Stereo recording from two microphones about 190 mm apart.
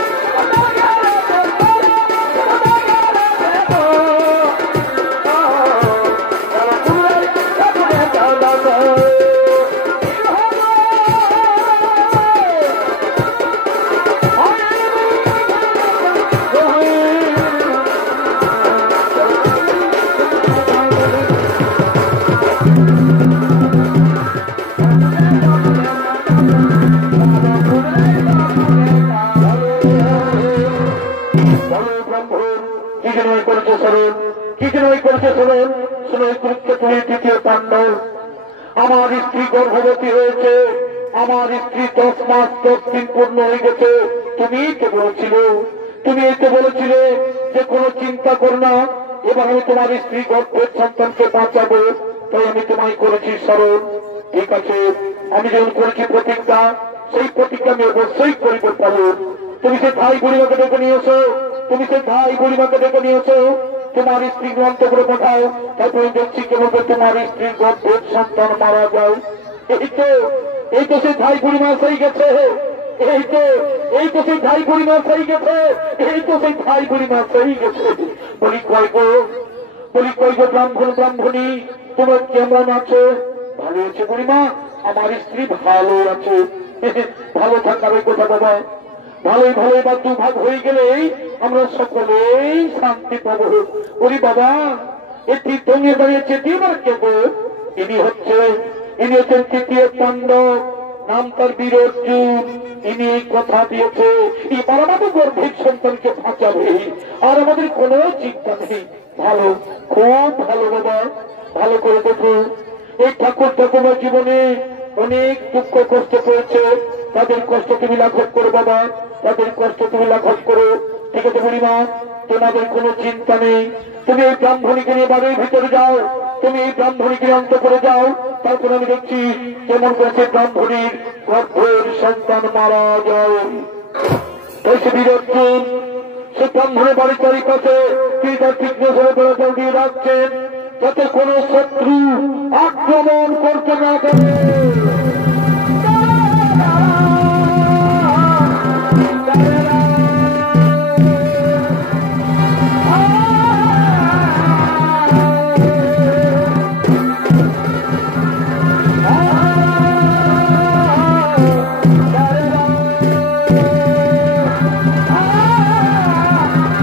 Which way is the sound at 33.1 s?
40° right (ahead or behind).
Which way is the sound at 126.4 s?
40° right (ahead or behind).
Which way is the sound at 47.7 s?
40° right (ahead or behind).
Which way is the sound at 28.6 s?
50° right (ahead or behind).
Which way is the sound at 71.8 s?
40° right (ahead or behind).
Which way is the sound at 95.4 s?
40° right (ahead or behind).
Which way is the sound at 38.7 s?
40° right (ahead or behind).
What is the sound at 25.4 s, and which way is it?
Music, 50° right (ahead or behind).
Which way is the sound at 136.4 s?
40° right (ahead or behind).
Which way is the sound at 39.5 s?
40° right (ahead or behind).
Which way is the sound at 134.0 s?
40° right (ahead or behind).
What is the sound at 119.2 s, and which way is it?
Music, 40° right (ahead or behind).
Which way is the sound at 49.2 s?
40° right (ahead or behind).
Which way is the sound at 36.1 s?
40° right (ahead or behind).